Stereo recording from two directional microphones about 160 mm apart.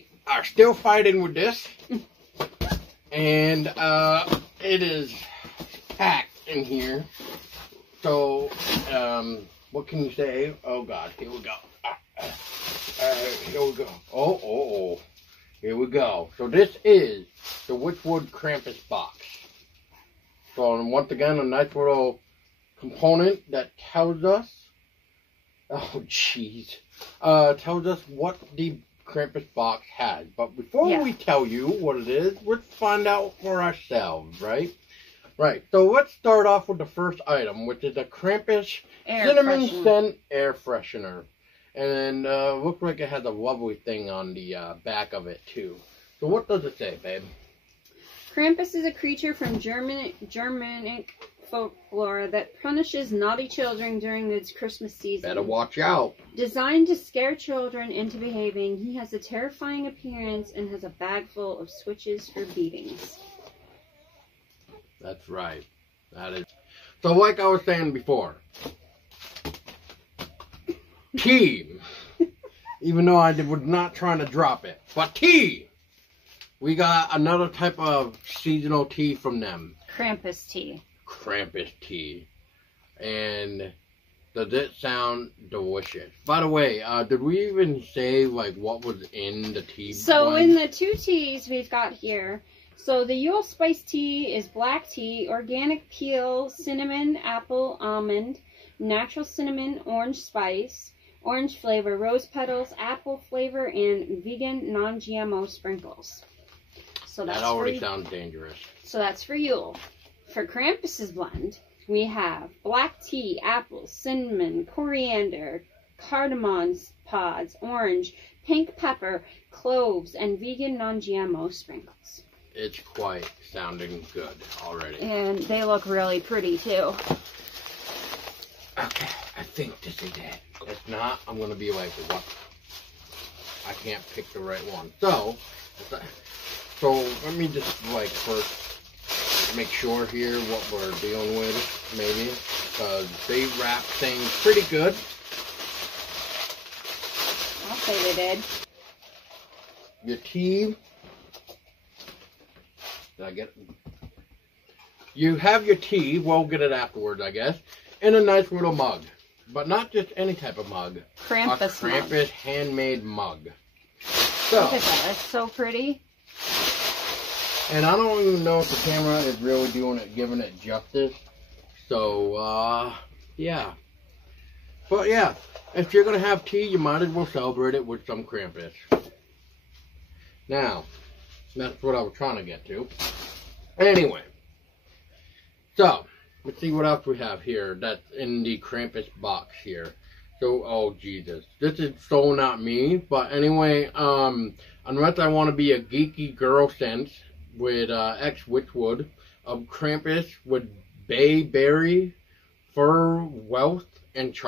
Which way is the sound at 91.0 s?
25° right (ahead or behind).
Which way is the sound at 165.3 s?
20° right (ahead or behind).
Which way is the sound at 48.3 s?
20° right (ahead or behind).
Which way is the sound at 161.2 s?
20° right (ahead or behind).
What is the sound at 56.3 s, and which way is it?
A woman's voice, 25° right (ahead or behind).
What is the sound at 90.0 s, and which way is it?
A woman's voice, 25° right (ahead or behind).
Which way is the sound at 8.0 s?
Centre (ahead or behind).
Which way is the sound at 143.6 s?
Centre (ahead or behind).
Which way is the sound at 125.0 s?
30° right (ahead or behind).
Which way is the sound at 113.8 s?
25° right (ahead or behind).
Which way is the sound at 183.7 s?
5° left (ahead or behind).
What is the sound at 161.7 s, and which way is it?
Speech, 5° left (ahead or behind).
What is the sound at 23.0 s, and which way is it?
Speech, 5° left (ahead or behind).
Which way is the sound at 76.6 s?
Centre (ahead or behind).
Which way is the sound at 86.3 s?
Centre (ahead or behind).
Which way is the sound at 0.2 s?
Centre (ahead or behind).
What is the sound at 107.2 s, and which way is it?
Speech, centre (ahead or behind).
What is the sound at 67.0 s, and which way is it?
Speech, centre (ahead or behind).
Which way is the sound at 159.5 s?
5° left (ahead or behind).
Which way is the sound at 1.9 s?
20° right (ahead or behind).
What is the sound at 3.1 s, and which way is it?
Speech, centre (ahead or behind).